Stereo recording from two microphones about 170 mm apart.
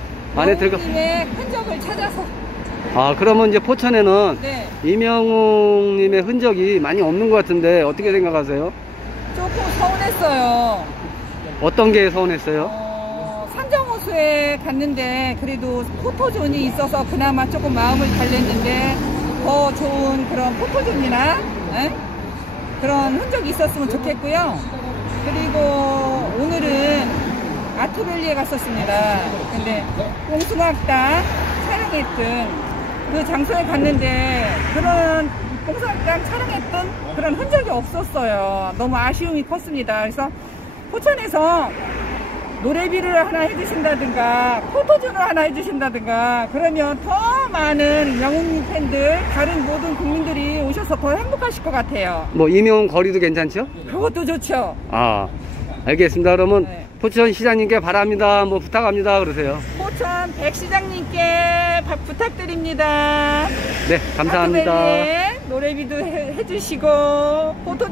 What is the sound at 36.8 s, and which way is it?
Speech, 15° right (ahead or behind).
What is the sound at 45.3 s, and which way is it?
Speech, 10° right (ahead or behind).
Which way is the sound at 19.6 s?
40° right (ahead or behind).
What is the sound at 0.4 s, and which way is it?
Speech, 15° right (ahead or behind).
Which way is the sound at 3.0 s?
20° right (ahead or behind).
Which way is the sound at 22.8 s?
40° right (ahead or behind).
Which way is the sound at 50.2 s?
10° right (ahead or behind).